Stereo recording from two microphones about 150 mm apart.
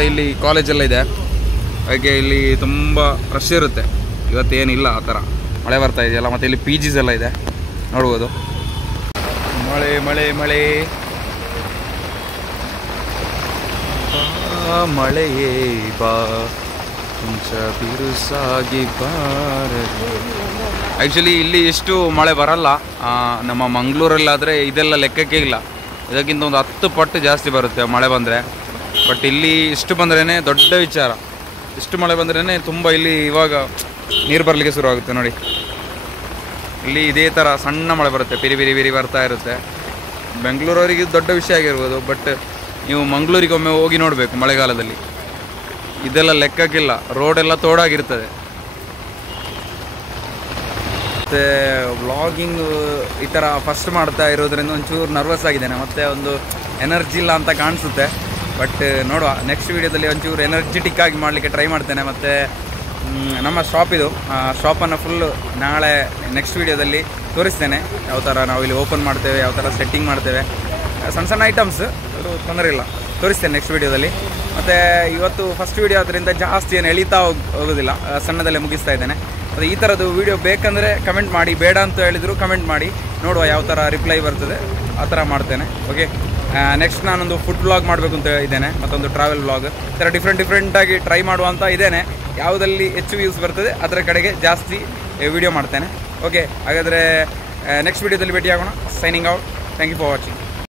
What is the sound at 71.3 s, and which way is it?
Speech, 15° right (ahead or behind).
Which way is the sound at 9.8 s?
5° left (ahead or behind).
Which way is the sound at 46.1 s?
10° right (ahead or behind).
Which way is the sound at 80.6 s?
15° right (ahead or behind).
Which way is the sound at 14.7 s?
Centre (ahead or behind).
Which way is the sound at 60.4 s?
15° right (ahead or behind).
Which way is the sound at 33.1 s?
10° right (ahead or behind).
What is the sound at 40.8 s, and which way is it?
Speech, 20° left (ahead or behind).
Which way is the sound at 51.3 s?
15° right (ahead or behind).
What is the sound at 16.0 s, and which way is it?
Speech, centre (ahead or behind).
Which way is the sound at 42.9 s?
10° left (ahead or behind).